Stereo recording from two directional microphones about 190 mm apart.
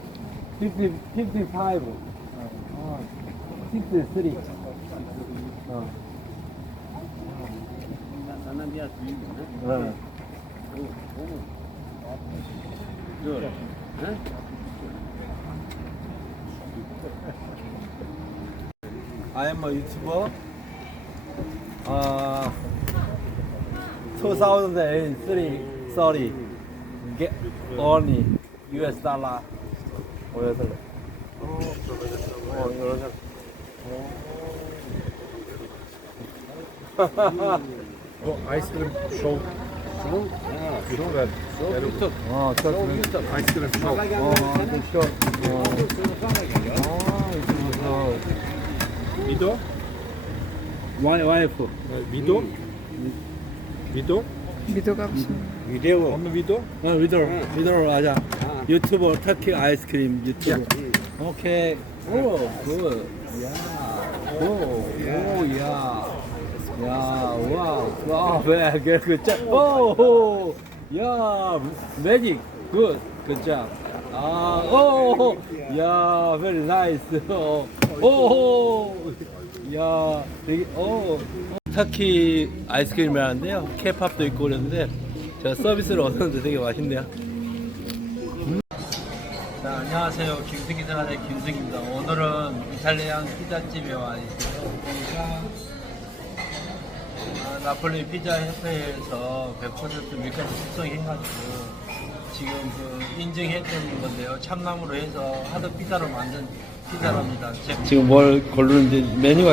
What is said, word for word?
fifty, fifty-five. 어, sixty-three. 어. 산남비아 주인인데? 네. 오, 오. 저, 네? I am a YouTuber. Uh, two thousand three, sorry, get only U S dollar. 뭐야, 달러? 어, 어, 여러 장. 어, 아이스크림 쇼. 응? 아, 쇼가. 쇼. 아, 쇼. 아이스크림 쇼. 어, 쇼. 어. 아, 이거 미도? 와이 와이프. 미도? 미도? 미도가 무슨? 미도. 어느 미도? 어, 미도. 미도 맞아. 유튜버 터키 아이스크림 유튜버. 오케이. 오, 굿. 야. 오, 오, 야. 야, 와, 와, 왜, 그, 그, 짜, 오, 야, 매직, 굿, 굿 잡. 아, 오, 야, very nice. 오, 오, 야, 되게, 오. 터키 아이스크림이라는데요. 케이팝도 있고 그랬는데, 제가 서비스를 얻었는데 되게 맛있네요. 음. 자, 안녕하세요. 김승기 생활의 김승기입니다. 오늘은 이탈리안 피자집에 와 있어요. 나폴리 피자 협회에서 백 퍼센트 밀가루 숙성해가지고 지금 그 인증했던 건데요. 참나무로 해서 하드 피자로 만든 피자랍니다. 지금 뭘 고르는지 메뉴가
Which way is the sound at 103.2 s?
Centre (ahead or behind).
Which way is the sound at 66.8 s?
20° right (ahead or behind).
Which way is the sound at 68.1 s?
20° right (ahead or behind).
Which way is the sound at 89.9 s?
Centre (ahead or behind).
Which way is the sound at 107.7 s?
Centre (ahead or behind).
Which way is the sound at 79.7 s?
20° right (ahead or behind).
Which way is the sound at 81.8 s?
5° left (ahead or behind).